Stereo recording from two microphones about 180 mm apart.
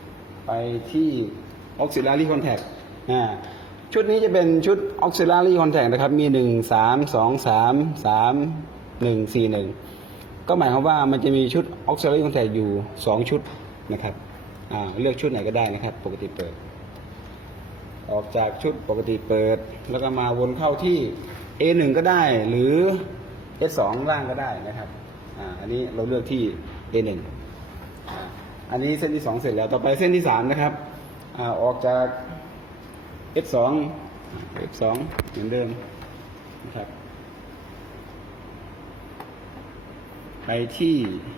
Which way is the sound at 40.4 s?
50° right (ahead or behind).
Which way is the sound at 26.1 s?
35° right (ahead or behind).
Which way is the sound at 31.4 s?
20° right (ahead or behind).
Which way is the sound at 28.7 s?
20° right (ahead or behind).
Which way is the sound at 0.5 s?
20° right (ahead or behind).